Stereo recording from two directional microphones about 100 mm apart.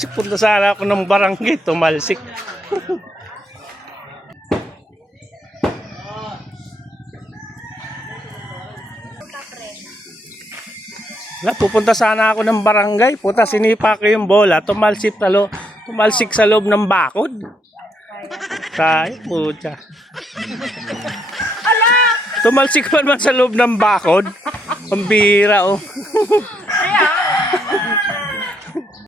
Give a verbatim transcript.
Punta sana ako ng barangay, tumalsik. Na, pupunta sana ako ng barangay. Puta, sinipa ko yung bola. Tumalsik sa loob, tumalsik sa loob ng bakod. Tayo, puta. Tumalsik pa naman sa loob ng bakod. Ang bira, oh.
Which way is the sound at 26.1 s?
25° left (ahead or behind).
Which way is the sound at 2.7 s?
30° right (ahead or behind).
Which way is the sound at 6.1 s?
Centre (ahead or behind).